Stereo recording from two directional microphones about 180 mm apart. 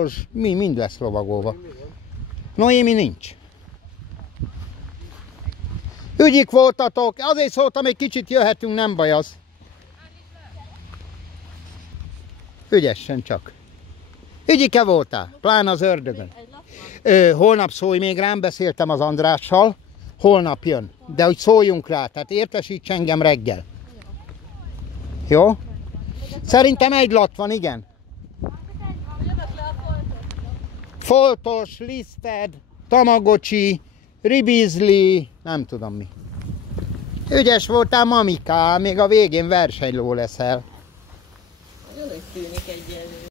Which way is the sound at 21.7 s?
20° left (ahead or behind).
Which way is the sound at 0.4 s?
25° left (ahead or behind).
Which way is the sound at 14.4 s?
35° left (ahead or behind).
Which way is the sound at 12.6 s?
20° left (ahead or behind).